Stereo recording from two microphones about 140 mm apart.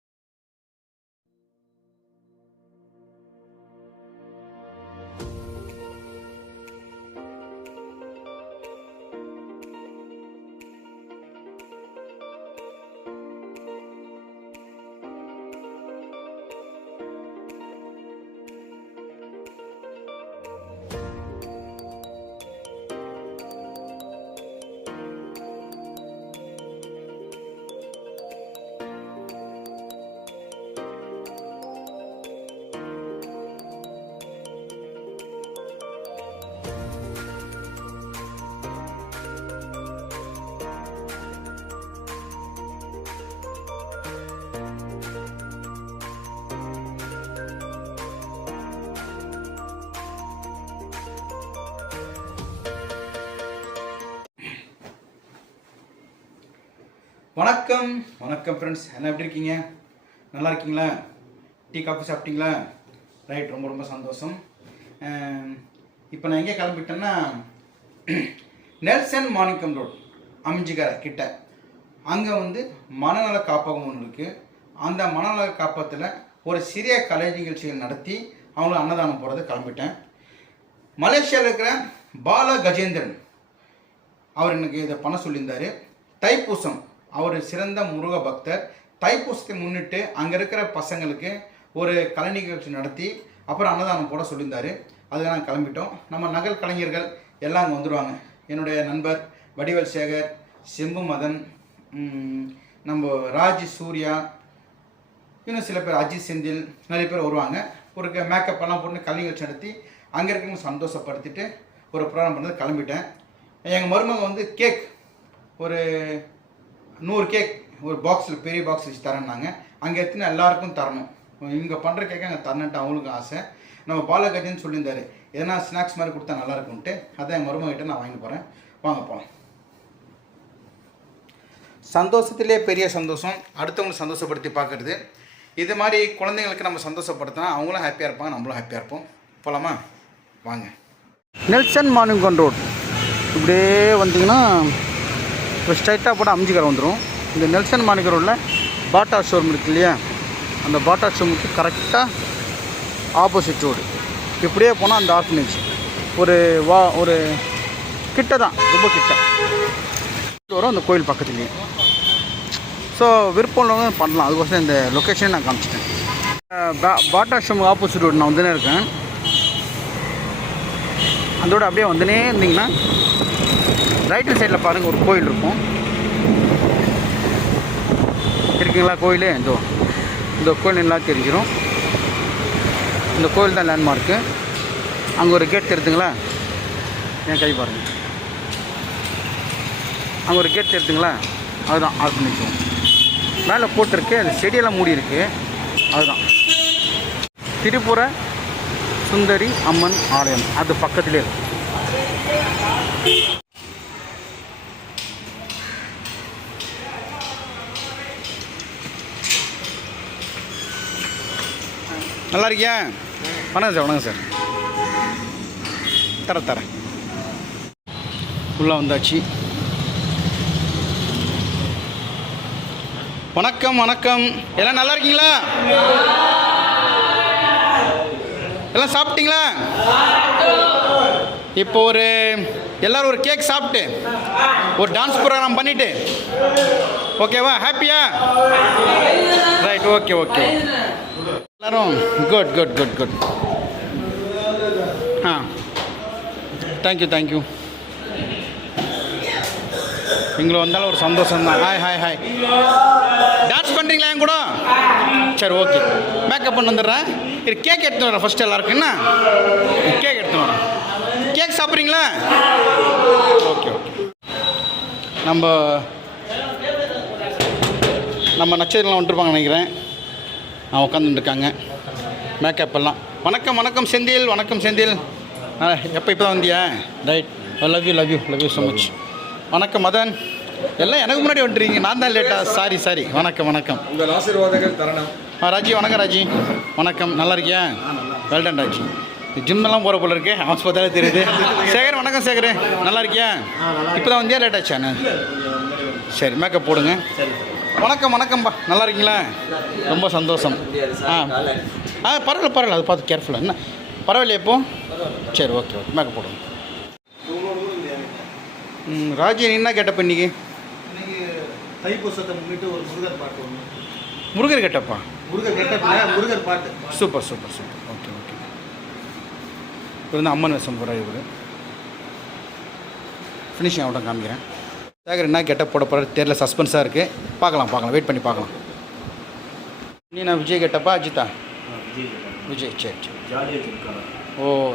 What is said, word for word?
வணக்கம் வணக்கம் ஃப்ரெண்ட்ஸ், என்ன எப்படி இருக்கீங்க? நல்லா இருக்கீங்களா? டீ காஃபி சாப்பிட்டீங்களா? ரைட், ரொம்ப ரொம்ப சந்தோஷம். இப்போ நான் எங்கே கிளம்பிட்டேன்னா நெல்சன் மாணிக்கம் ரோட் அமைஞ்சிக்கரை கிட்ட அங்கே வந்து மனநல காப்பகம் ஒன்று இருக்குது. அந்த மனநல காப்பகத்தில் ஒரு சிறிய கலை நிகழ்ச்சிகள் நடத்தி அவங்கள அன்னதானம் போகிறது கிளம்பிட்டேன். மலேசியாவில் இருக்கிற பால கஜேந்திரன் அவர் எனக்கு இதை பண்ண சொல்லியிருந்தார். தைப்பூசம், அவர் சிறந்த முருக பக்தர். தைப்பூசத்தை முன்னிட்டு அங்கே இருக்கிற பசங்களுக்கு ஒரு கலை நிகழ்ச்சி நடத்தி அப்புறம் அன்னதானம் போட சொல்லியிருந்தார். அதுக்கு நான் கிளம்பிட்டோம். நம்ம நகல் கலைஞர்கள் எல்லாம் அங்கே வந்துடுவாங்க. என்னுடைய நண்பர் வடிவேல் சேகர், செம்பு மதன், நம்ம ராஜ் சூர்யா, இன்னும் சில பேர் அஜித் செந்தில், நிறைய பேர் வருவாங்க. ஒரு மேக்கப் எல்லாம் போட்டு கலை நிகழ்ச்சி நடத்தி அங்கே இருக்கவங்க சந்தோஷப்படுத்திட்டு ஒரு ப்ரோக்ராம் பண்ணது கிளம்பிட்டேன். எங்கள் மருமக வந்து கேக் ஒரு நூறு கேக் ஒரு பாக்ஸில் பெரிய பாக்ஸ் வச்சு தரேன்னாங்க. அங்கே எடுத்துன்னு எல்லாருக்கும் தரணும். இங்கே பண்ணுற கேட்க அங்கே தரணுன்ட்டு அவங்களுக்கு ஆசை. நம்ம பாலகஜன்னு சொல்லியிருந்தாரு, எதனா ஸ்நாக்ஸ் மாதிரி கொடுத்தா நல்லா இருக்கும்ட்டு. அதான் என் மருமகிட்ட நான் வாங்கி போகிறேன். வாங்க போகலாம். சந்தோஷத்திலே பெரிய சந்தோஷம் அடுத்தவங்களை சந்தோஷப்படுத்தி பார்க்குறது. இது மாதிரி குழந்தைங்களுக்கு நம்ம சந்தோஷப்படுத்தினா அவங்களும் ஹாப்பியாக இருப்பாங்க, நம்மளும் ஹாப்பியாக இருப்போம். போகலாமா? வாங்க. நெல்சன் மாணிக்கம் ரோட் இப்படியே வந்தீங்கன்னா இப்போ ஸ்ட்ரைட்டாக போட்டு அமைஞ்சிக்கரை வந்துடும். இந்த நெல்சன் மாணிக்கம் ரோட்டில் பாட்டா ஷோரூம் இருக்கு இல்லையா, அந்த பாட்டா ஷோரூமுக்கு கரெக்டாக ஆப்போசிட் ரோடு. இப்படியே போனால் அந்த ஆர்ஃபனேஜ் ஒரு வா ஒரு கிட்ட தான், ரொம்ப கிட்ட வரும் அந்த கோயில் பக்கத்துலேயே. ஸோ விருப்பம் உள்ளவங்க பண்ணலாம். அதுக்கோசம் இந்த லொக்கேஷனே நான் காமிச்சிட்டேன். பா பாட்டா ஷோரூமுக்கு ஆப்போசிட் ரோடு நான் வந்துனே இருக்கேன். அதோடு அப்படியே வந்துனே இருந்தீங்கன்னா ரைட் ஹேண்ட் சைடில் பாருங்கள் ஒரு கோயில் இருக்கும். இருக்குங்களா கோயில்? இதோ இந்த கோயில் எல்லாம் தெரிஞ்சிடும். இந்த கோயில் தான் லேண்ட்மார்க்கு. அங்கே ஒரு கேட் தெரியுதுங்களா, என் கை பாருங்கள். அங்கே ஒரு கேட் எடுத்துங்களா, அதுதான் ஆஃப் பண்ணிக்குவோம். மேலே போட்டிருக்கு, அது செடியெல்லாம் மூடி இருக்குது, அதுதான் திரிபுர சுந்தரி அம்மன் ஆலயம். அது பக்கத்திலே இருக்கு. நல்லா இருக்கியா? வணக்கம் சார். வணக்கம் சார். தர தரேன். உள்ளே வந்தாச்சு. வணக்கம் வணக்கம். எல்லாம் நல்லா இருக்கீங்களா? எல்லாம் சாப்பிட்டீங்களா? இப்போ ஒரு எல்லோரும் ஒரு கேக் சாப்பிட்டு ஒரு டான்ஸ் ப்ரோக்ராம் பண்ணிவிட்டு, ஓகேவா? ஹாப்பியா? ரைட். ஓகே ஓகே எல்லோரும் குட் குட் குட் குட். ஆ தேங்க்யூ தேங்க்யூ. எங்களை வந்தாலும் ஒரு சந்தோஷம் தான். Hi hi hi. டான்ஸ் பண்ணுறீங்களா என் கூட? சரி ஓகே. மேக்கப் பண்ணி வந்துடுறேன். இது கேக் எடுத்து வரேன் ஃபஸ்ட்டு எல்லாருக்கும். என்ன கேக் எடுத்து வரேன். கேக் சாப்பிட்றீங்களா? Okay okay. நம்ம நம்ம நட்சத்திரம்லாம் வந்துருப்பாங்க நினைக்கிறேன். நான் உட்காந்துட்டுருக்காங்க. மேக்கப் எல்லாம். வணக்கம் வணக்கம் செந்தில். வணக்கம் செந்தில். ஆ எப்போ இப்போ தான் வந்தியா? Right. Love you love you love you so much. வணக்கம் மதன். எல்லாம் எனக்கு முன்னாடி வந்துடுறீங்க. நான் தான் லேட்டாக. Sorry sorry. வணக்கம் வணக்கம். உங்கள் ஆசீர்வாதங்கள் தரணும். ஆ ராஜி. வணக்கம் ராஜி. வணக்கம். நல்லா இருக்கியா? வெல்டன் ராஜி. ஜிம்மெல்லாம் போகிற போல இருக்கு. ஹவுஸ் பார்த்தாலே தெரியுது. சேகர். வணக்கம் சேகர். நல்லா இருக்கியா? இப்போ தான் வந்தியா? லேட் ஆச்சாண்ணே? சரி மேக்கப் போடுங்க. வணக்கம் வணக்கம்பா. நல்லா இருக்கீங்களா? ரொம்ப சந்தோஷம். ஆ ஆ பரவாயில்ல பரவாயில்ல. அது பார்த்து கேர்ஃபுல்லாக. என்ன பரவாயில்லையா இப்போ? சரி ஓகே ஓகே. மேக்கப் போடுங்க. ராஜி என்ன கேட்டப்ப இன்னைக்கு? தைப்பூசத்தை முன்னிட்டு ஒரு முருகர் பாட்டு ஒன்று. முருகர் கேட்டப்பா? முருகர் கேட்டப்ப முருகர் பாட்டு. Super super super. Okay okay. இப்போ வந்து அம்மன் வேஷம் போகிறார் இவர். ஃபினிஷிங் ஆகட்டும் காமிக்கிறேன். சேகர் என்ன கெட்டப் போட போகிற தெரியல. சஸ்பென்ஸாக இருக்குது. பார்க்கலாம் பார்க்கலாம். வெயிட் பண்ணி பார்க்கலாம். நீ நான் விஜய் கேட்டப்பா? அஜித்தா? விஜய். சரி சரி. ஓ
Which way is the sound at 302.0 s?
25° right (ahead or behind).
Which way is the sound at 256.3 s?
30° right (ahead or behind).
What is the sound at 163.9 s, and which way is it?
Speech, 15° left (ahead or behind).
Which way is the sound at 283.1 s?
20° right (ahead or behind).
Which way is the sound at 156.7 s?
5° left (ahead or behind).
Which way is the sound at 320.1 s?
5° right (ahead or behind).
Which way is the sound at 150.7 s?
5° left (ahead or behind).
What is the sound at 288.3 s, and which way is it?
A man's voice, 20° right (ahead or behind).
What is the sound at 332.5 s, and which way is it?
Speech, 25° right (ahead or behind).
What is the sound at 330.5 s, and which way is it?
Speech, 25° right (ahead or behind).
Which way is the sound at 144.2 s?
40° right (ahead or behind).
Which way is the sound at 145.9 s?
Centre (ahead or behind).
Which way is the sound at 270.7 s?
30° right (ahead or behind).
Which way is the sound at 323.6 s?
Centre (ahead or behind).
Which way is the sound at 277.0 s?
40° right (ahead or behind).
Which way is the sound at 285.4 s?
20° right (ahead or behind).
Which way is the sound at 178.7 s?
15° right (ahead or behind).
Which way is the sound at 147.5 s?
Centre (ahead or behind).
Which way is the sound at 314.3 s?
5° right (ahead or behind).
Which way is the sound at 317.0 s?
Centre (ahead or behind).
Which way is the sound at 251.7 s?
25° right (ahead or behind).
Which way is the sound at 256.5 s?
45° right (ahead or behind).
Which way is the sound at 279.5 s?
25° right (ahead or behind).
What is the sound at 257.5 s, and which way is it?
Speech, 20° right (ahead or behind).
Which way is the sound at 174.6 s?
15° right (ahead or behind).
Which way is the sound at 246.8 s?
25° right (ahead or behind).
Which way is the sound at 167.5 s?
25° right (ahead or behind).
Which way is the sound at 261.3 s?
25° right (ahead or behind).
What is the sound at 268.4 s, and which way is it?
A man's voice, 30° right (ahead or behind).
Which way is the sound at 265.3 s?
30° right (ahead or behind).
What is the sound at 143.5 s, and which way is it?
Vehicle, 15° right (ahead or behind).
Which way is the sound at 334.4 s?
25° right (ahead or behind).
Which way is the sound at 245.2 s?
10° right (ahead or behind).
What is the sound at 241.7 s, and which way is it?
Speech, 25° right (ahead or behind).